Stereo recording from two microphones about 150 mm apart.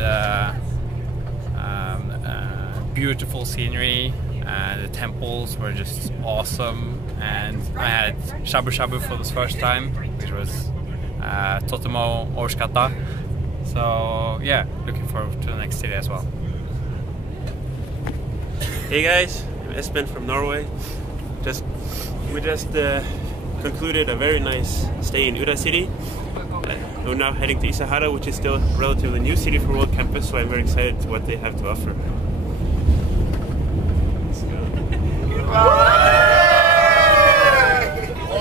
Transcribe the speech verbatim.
Uh, um, uh, beautiful scenery, uh, the temples were just awesome, and I had shabu shabu for the first time, which was uh, totemo oishikatta. So yeah, looking forward to the next city as well. Hey guys, I'm Espen from Norway. Just we just uh, concluded a very nice stay in Ura City. Uh, we're now heading to Isahara, which is still a relatively new city for World Campus, so I'm very excited to what they have to offer. Let's go.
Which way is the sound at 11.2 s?
20° right (ahead or behind).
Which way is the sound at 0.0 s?
20° right (ahead or behind).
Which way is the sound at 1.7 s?
25° right (ahead or behind).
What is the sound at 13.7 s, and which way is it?
Speech, 30° right (ahead or behind).